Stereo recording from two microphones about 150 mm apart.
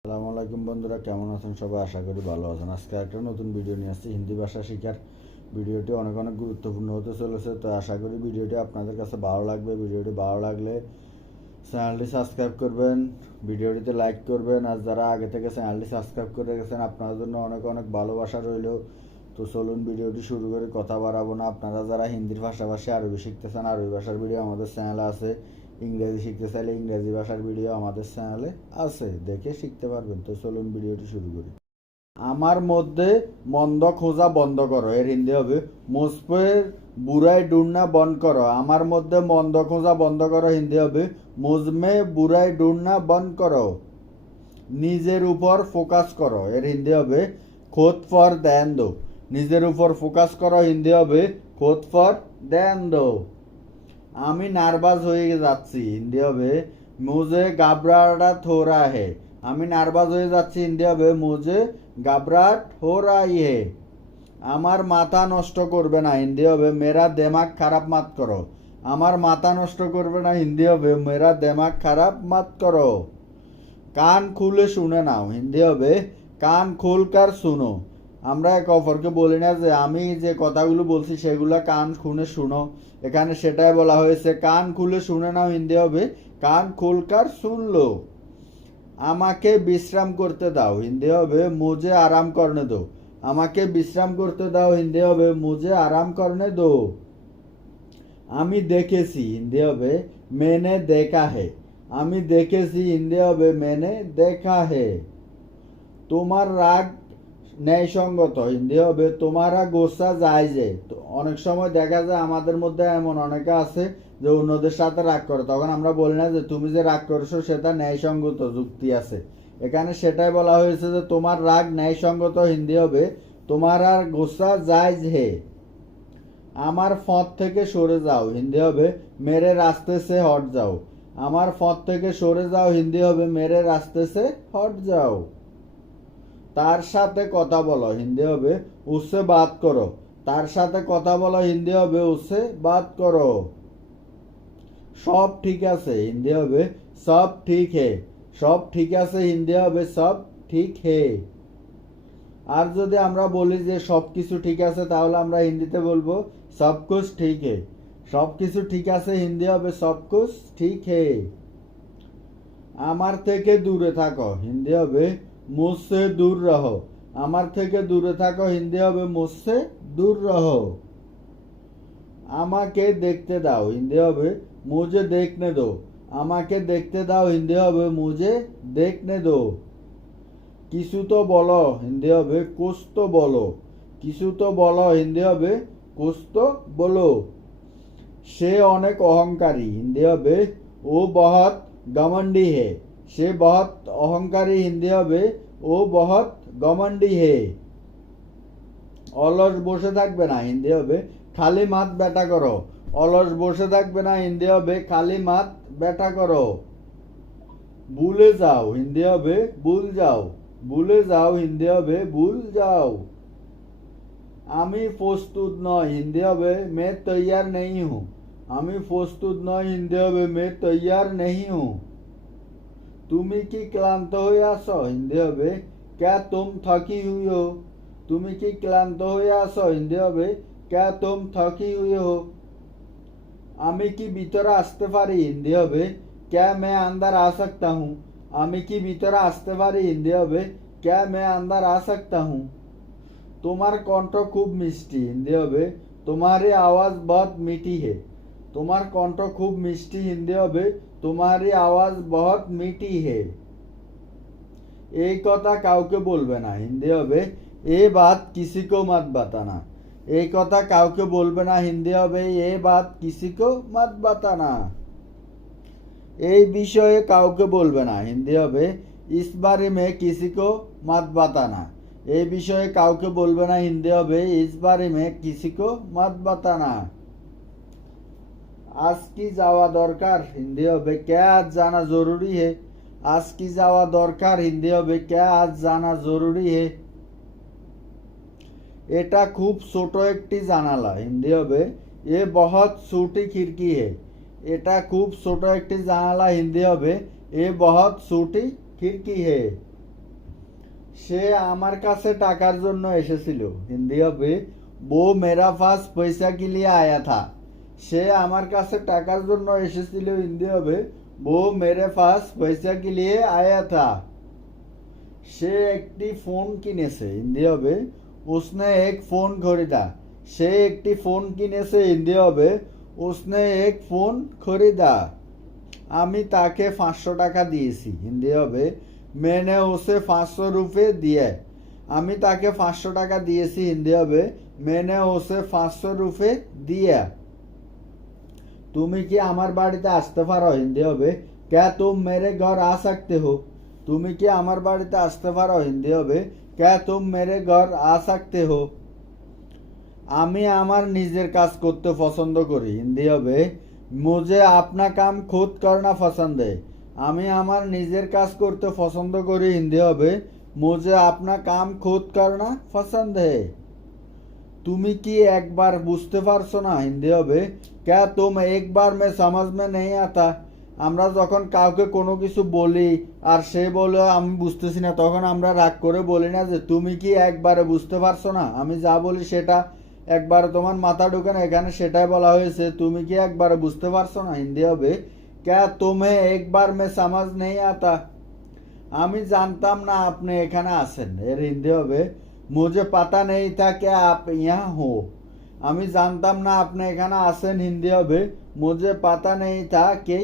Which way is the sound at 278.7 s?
50° left (ahead or behind).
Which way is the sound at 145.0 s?
40° left (ahead or behind).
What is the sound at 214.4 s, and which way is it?
Speech, 45° left (ahead or behind).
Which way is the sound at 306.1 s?
45° left (ahead or behind).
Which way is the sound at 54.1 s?
45° left (ahead or behind).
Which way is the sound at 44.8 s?
50° left (ahead or behind).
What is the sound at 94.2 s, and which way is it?
A man's voice, 45° left (ahead or behind).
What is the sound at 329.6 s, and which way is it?
Speech, 45° left (ahead or behind).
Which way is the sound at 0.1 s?
45° left (ahead or behind).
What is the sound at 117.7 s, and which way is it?
Speech, 40° left (ahead or behind).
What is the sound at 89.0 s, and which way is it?
A man's voice, 50° left (ahead or behind).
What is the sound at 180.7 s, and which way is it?
A man's voice, 40° left (ahead or behind).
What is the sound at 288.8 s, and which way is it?
Speech, 50° left (ahead or behind).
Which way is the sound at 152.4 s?
40° left (ahead or behind).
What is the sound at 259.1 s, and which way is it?
Speech, 50° left (ahead or behind).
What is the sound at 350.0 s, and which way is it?
Speech, 50° left (ahead or behind).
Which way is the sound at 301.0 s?
50° left (ahead or behind).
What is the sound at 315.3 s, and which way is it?
Speech, 50° left (ahead or behind).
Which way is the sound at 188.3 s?
45° left (ahead or behind).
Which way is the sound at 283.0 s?
45° left (ahead or behind).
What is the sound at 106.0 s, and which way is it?
A man's voice, 40° left (ahead or behind).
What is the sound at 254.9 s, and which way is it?
Speech, 45° left (ahead or behind).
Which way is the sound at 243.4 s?
40° left (ahead or behind).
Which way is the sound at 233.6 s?
45° left (ahead or behind).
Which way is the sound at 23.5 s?
50° left (ahead or behind).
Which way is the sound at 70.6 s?
50° left (ahead or behind).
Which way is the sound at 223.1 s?
45° left (ahead or behind).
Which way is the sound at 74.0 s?
50° left (ahead or behind).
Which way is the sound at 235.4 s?
45° left (ahead or behind).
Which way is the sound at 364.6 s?
45° left (ahead or behind).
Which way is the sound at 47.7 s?
45° left (ahead or behind).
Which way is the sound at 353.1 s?
45° left (ahead or behind).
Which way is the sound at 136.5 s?
40° left (ahead or behind).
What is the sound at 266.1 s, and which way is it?
Speech, 50° left (ahead or behind).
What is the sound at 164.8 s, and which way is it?
A man's voice, 40° left (ahead or behind).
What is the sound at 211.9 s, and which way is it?
Speech, 45° left (ahead or behind).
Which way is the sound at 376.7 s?
45° left (ahead or behind).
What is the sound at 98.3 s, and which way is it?
Speech, 40° left (ahead or behind).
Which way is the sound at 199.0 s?
40° left (ahead or behind).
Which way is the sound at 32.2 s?
45° left (ahead or behind).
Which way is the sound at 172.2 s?
40° left (ahead or behind).